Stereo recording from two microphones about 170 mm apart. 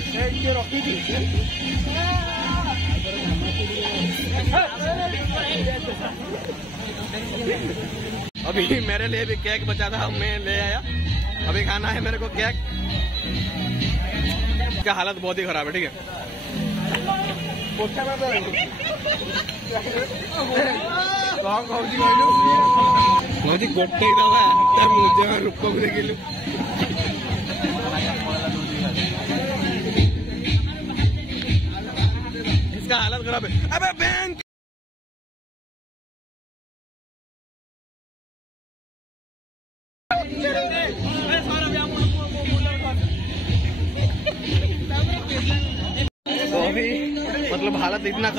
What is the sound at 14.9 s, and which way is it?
Speech, centre (ahead or behind).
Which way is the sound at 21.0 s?
25° left (ahead or behind).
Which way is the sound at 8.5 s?
5° right (ahead or behind).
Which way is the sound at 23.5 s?
50° right (ahead or behind).